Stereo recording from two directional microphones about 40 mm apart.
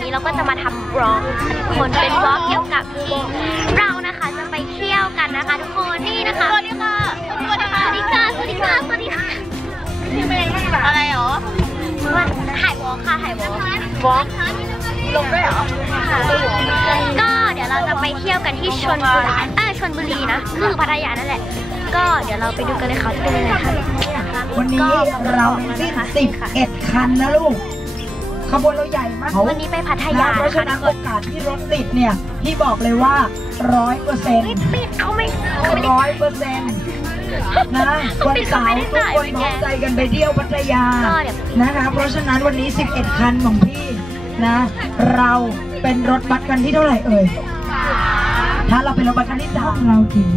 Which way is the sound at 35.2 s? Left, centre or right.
Centre.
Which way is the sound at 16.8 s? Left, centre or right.
Centre.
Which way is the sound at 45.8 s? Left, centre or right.
Centre.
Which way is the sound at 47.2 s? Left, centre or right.
Centre.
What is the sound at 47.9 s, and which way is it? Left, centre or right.
Music, centre.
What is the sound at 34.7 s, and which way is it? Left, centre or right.
Speech, centre.